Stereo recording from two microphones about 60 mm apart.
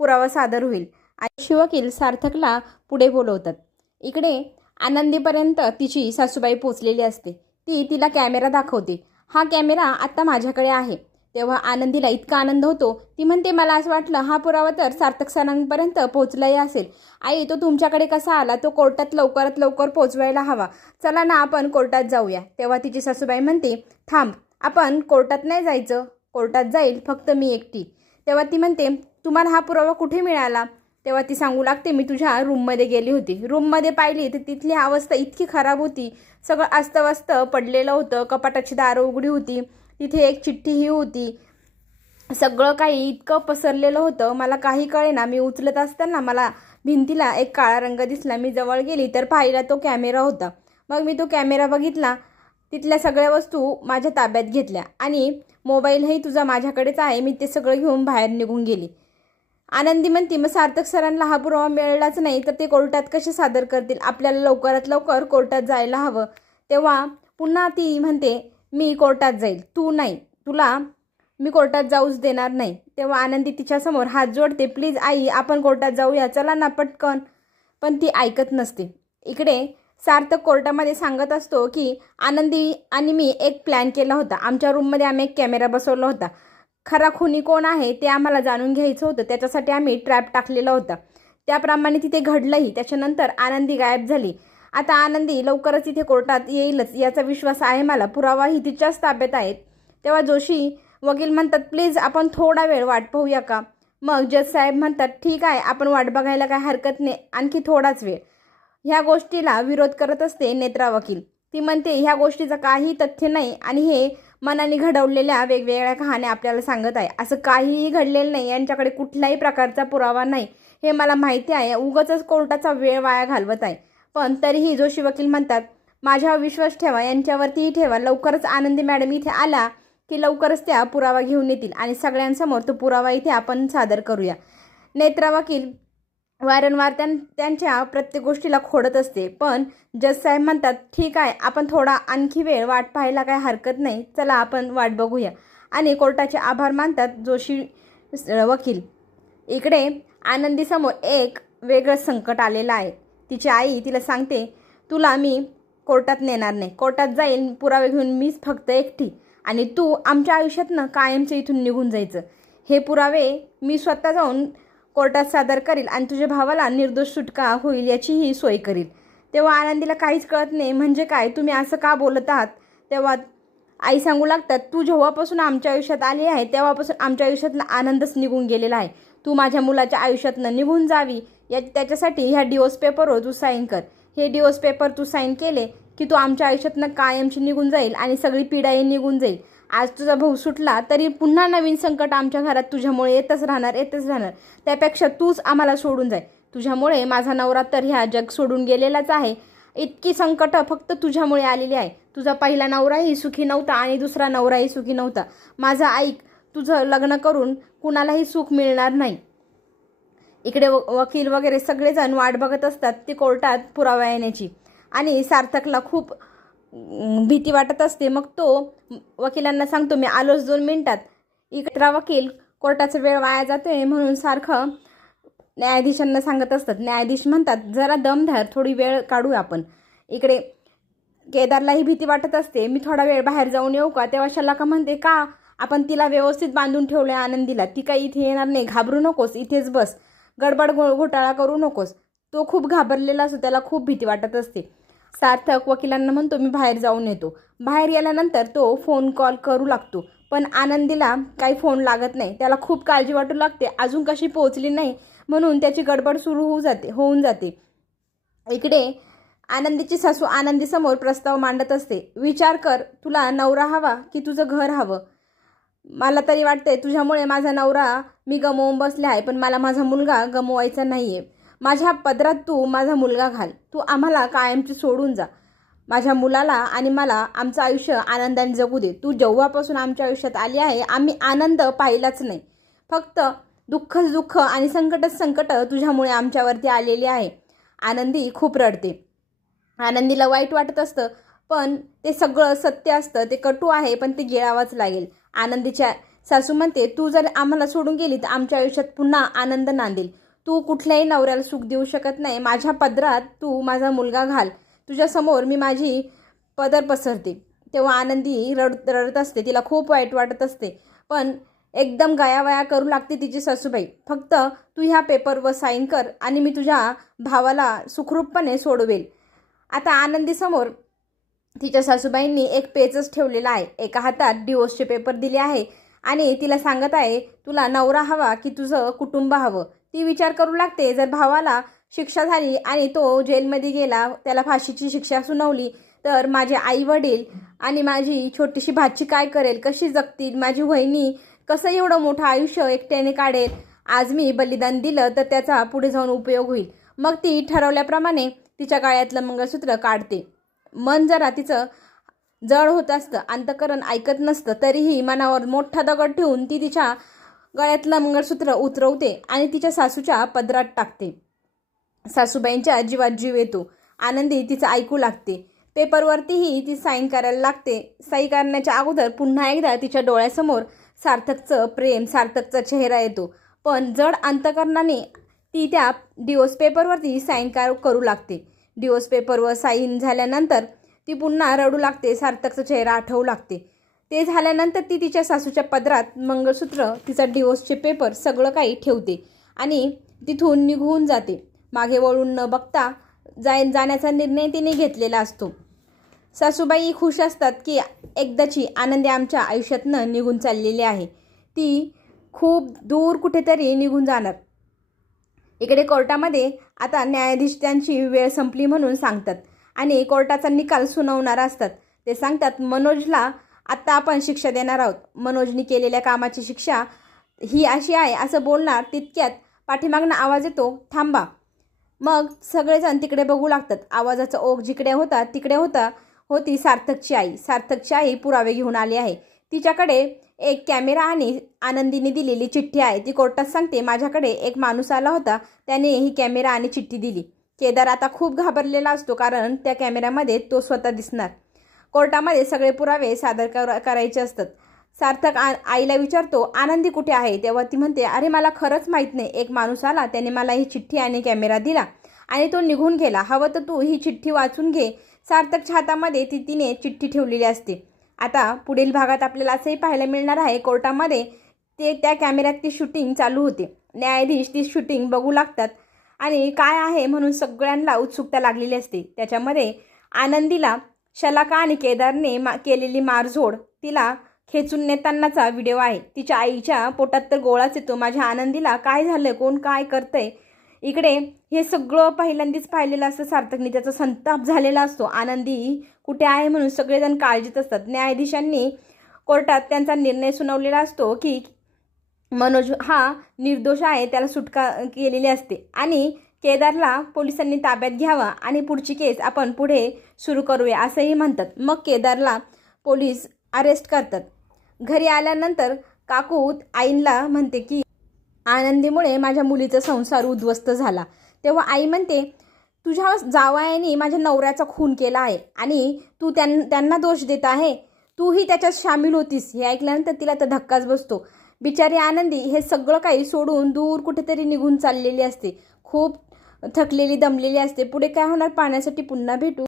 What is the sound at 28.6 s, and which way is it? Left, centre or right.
Speech, left.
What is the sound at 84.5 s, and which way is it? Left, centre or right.
Speech, left.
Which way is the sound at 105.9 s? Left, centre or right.
Left.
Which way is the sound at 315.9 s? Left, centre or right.
Left.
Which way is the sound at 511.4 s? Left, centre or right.
Left.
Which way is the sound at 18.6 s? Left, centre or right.
Left.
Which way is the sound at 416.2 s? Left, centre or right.
Left.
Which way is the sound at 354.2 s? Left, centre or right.
Left.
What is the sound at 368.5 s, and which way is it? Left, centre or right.
A woman's voice, left.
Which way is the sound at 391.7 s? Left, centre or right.
Left.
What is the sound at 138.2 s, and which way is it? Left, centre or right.
A woman's voice, left.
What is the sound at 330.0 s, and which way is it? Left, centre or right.
A woman's voice, left.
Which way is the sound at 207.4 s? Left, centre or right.
Left.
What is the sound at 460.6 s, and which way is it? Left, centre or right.
A woman's voice, left.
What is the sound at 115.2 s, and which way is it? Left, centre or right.
Speech, left.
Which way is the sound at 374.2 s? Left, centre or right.
Left.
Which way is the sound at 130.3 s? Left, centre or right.
Left.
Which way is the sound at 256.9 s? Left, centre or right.
Left.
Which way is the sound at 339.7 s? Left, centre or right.
Left.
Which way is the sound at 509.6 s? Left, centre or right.
Left.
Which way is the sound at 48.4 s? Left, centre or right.
Left.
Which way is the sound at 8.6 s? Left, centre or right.
Left.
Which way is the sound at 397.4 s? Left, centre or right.
Left.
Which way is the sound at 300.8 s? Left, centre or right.
Left.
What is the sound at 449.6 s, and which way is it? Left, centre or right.
A woman's voice, left.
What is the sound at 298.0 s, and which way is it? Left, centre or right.
A woman's voice, left.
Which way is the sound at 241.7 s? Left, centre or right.
Left.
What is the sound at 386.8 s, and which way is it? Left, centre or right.
A woman's voice, left.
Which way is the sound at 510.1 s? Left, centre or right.
Left.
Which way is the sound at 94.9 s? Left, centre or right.
Left.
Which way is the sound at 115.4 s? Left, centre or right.
Left.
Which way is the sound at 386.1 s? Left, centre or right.
Left.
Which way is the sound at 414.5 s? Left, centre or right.
Left.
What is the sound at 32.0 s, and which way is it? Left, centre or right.
A woman's voice, left.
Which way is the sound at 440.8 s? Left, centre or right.
Left.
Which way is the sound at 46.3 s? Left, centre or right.
Left.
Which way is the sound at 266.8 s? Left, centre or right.
Left.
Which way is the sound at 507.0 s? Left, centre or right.
Left.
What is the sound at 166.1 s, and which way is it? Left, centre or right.
A woman's voice, left.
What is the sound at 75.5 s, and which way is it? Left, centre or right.
Speech, left.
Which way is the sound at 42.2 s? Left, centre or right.
Left.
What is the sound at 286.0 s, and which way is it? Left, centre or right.
Speech, left.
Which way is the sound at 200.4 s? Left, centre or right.
Left.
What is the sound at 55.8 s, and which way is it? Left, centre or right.
A woman's voice, left.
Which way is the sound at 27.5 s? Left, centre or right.
Left.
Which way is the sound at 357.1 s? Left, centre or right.
Left.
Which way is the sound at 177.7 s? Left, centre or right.
Left.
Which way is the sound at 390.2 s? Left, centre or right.
Left.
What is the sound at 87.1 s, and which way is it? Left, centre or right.
A woman's voice, left.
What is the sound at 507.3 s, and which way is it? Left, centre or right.
A woman's voice, left.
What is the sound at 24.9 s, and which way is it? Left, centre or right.
A woman's voice, left.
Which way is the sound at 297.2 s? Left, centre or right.
Left.